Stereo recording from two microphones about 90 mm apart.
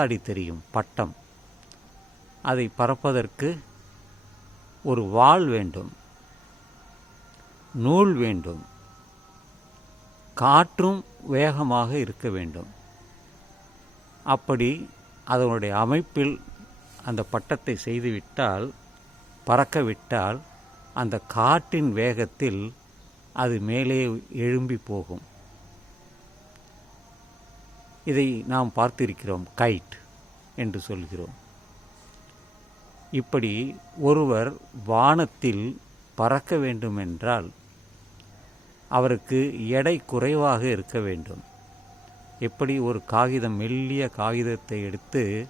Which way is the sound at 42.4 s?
20° right (ahead or behind).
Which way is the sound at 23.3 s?
20° right (ahead or behind).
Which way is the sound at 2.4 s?
20° right (ahead or behind).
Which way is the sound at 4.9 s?
20° right (ahead or behind).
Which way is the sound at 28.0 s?
20° right (ahead or behind).